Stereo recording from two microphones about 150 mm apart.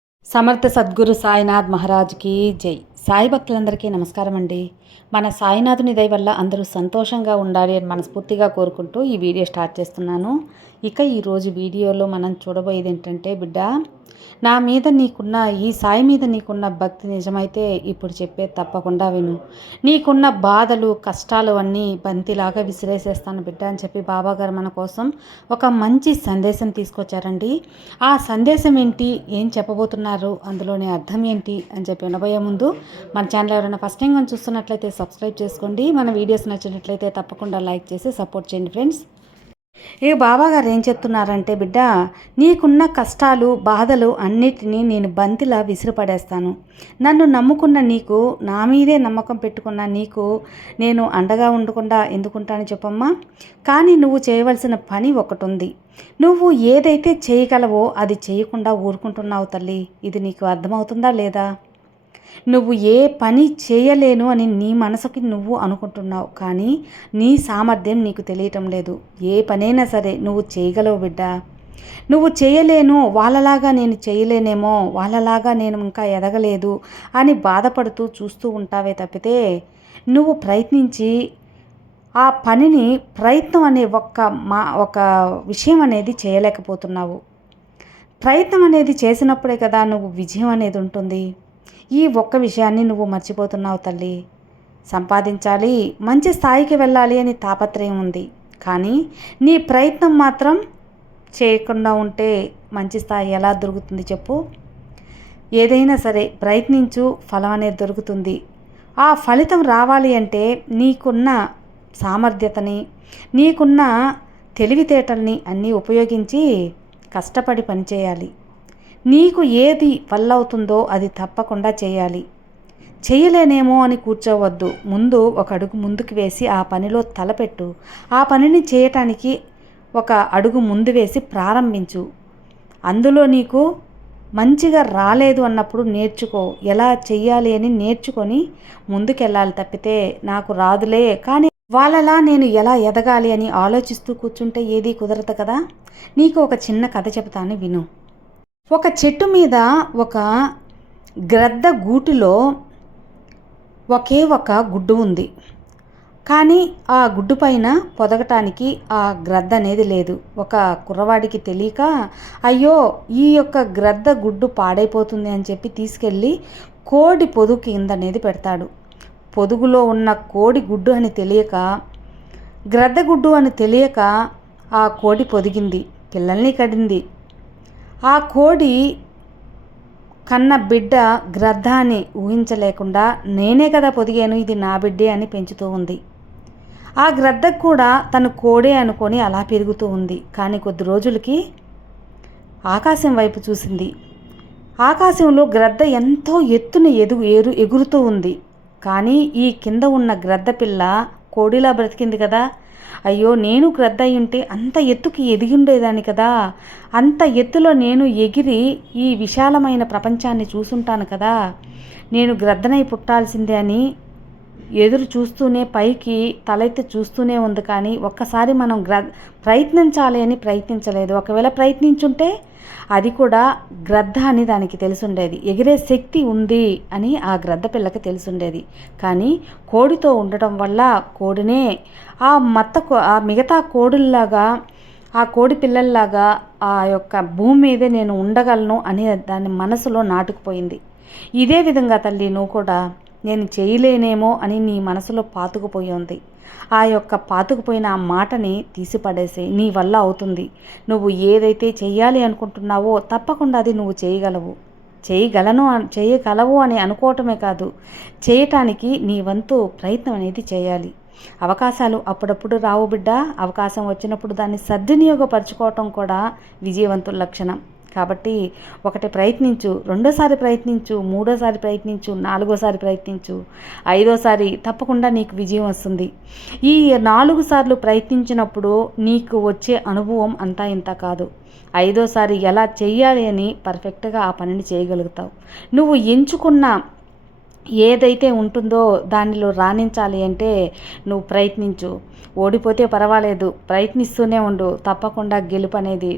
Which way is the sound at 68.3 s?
20° right (ahead or behind).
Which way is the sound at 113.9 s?
20° right (ahead or behind).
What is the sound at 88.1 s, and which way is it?
A woman's voice, 25° right (ahead or behind).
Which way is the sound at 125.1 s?
15° right (ahead or behind).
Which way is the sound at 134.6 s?
15° right (ahead or behind).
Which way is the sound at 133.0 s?
15° right (ahead or behind).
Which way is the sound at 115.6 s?
20° right (ahead or behind).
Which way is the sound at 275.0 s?
10° right (ahead or behind).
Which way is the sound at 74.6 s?
Centre (ahead or behind).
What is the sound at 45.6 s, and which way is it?
Speech, 20° right (ahead or behind).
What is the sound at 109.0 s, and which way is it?
A woman's voice, 20° right (ahead or behind).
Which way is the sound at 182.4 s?
20° right (ahead or behind).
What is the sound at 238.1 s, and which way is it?
A woman's voice, 5° left (ahead or behind).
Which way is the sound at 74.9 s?
20° right (ahead or behind).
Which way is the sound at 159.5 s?
20° right (ahead or behind).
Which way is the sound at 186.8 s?
20° right (ahead or behind).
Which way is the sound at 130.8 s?
15° right (ahead or behind).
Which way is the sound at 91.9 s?
25° right (ahead or behind).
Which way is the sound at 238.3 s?
10° right (ahead or behind).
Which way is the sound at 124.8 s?
5° left (ahead or behind).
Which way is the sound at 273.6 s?
10° right (ahead or behind).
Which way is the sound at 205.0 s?
10° right (ahead or behind).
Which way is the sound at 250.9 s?
15° right (ahead or behind).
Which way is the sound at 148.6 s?
20° right (ahead or behind).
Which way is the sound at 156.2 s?
25° right (ahead or behind).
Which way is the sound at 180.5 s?
20° right (ahead or behind).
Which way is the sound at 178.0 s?
20° right (ahead or behind).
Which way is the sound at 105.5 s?
20° right (ahead or behind).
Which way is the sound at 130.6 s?
5° left (ahead or behind).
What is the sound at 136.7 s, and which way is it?
A woman's voice, 15° right (ahead or behind).